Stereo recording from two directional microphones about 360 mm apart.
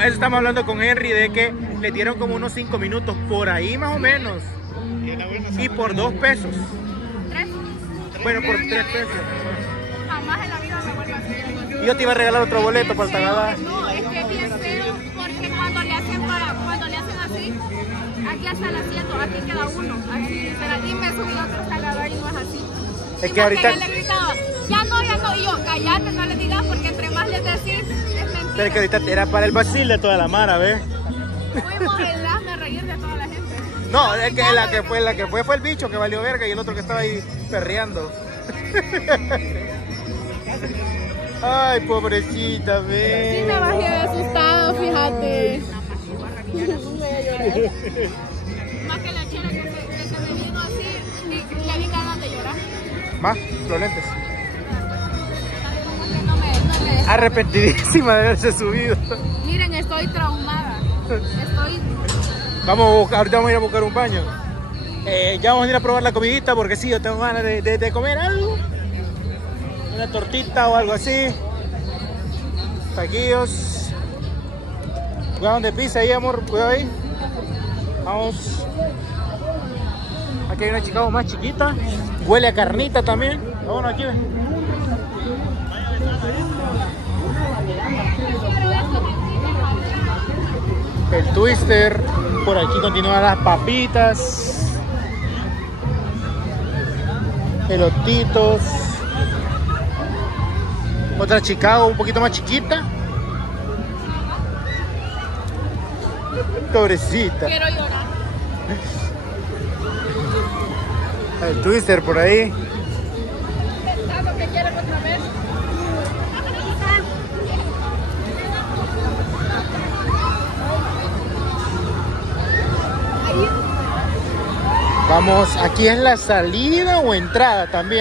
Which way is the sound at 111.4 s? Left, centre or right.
Centre.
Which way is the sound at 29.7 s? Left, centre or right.
Left.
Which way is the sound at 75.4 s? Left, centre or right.
Centre.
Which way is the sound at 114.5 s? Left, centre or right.
Left.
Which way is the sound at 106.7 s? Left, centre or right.
Centre.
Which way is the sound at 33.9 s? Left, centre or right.
Centre.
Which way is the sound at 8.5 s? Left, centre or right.
Right.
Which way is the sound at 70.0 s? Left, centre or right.
Centre.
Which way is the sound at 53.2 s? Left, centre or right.
Centre.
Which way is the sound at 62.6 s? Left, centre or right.
Centre.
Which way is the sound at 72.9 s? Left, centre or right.
Centre.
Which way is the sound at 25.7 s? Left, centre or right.
Centre.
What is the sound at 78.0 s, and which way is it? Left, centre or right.
Speech, centre.